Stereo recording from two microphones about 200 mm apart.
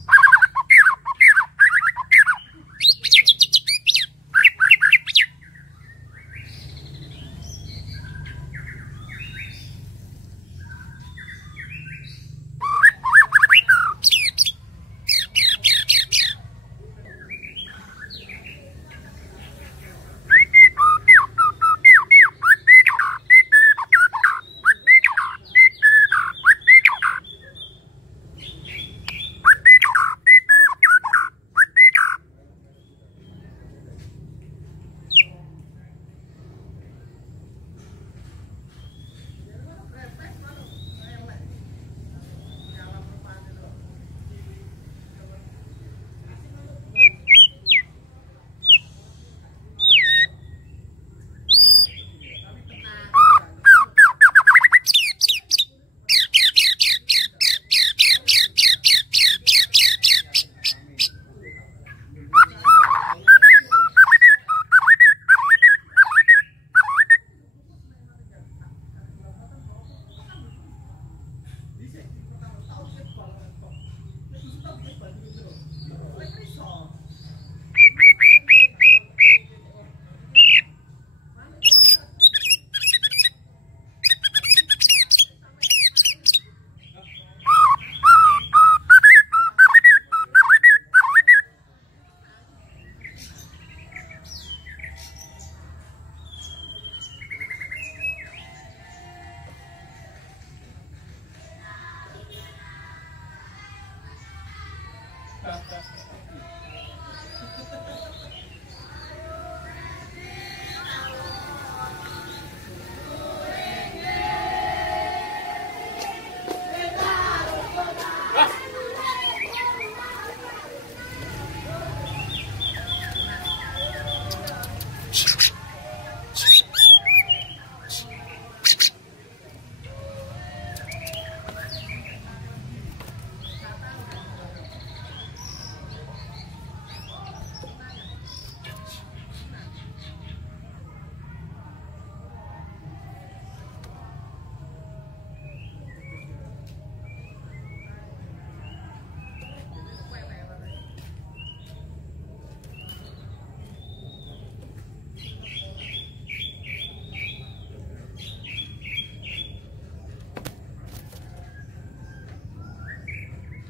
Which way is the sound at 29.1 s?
10° left (ahead or behind).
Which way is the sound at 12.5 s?
Centre (ahead or behind).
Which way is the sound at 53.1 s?
5° left (ahead or behind).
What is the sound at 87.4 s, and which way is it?
Whistling, 5° left (ahead or behind).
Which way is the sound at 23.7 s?
5° left (ahead or behind).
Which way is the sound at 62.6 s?
5° left (ahead or behind).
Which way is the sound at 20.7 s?
10° left (ahead or behind).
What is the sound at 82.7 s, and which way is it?
Bird, 10° left (ahead or behind).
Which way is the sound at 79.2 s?
5° left (ahead or behind).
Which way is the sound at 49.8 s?
5° left (ahead or behind).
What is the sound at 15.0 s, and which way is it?
Squawk, 5° right (ahead or behind).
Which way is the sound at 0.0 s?
Centre (ahead or behind).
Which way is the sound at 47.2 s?
10° left (ahead or behind).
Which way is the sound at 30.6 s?
10° left (ahead or behind).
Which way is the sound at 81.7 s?
10° left (ahead or behind).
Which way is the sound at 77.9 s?
5° left (ahead or behind).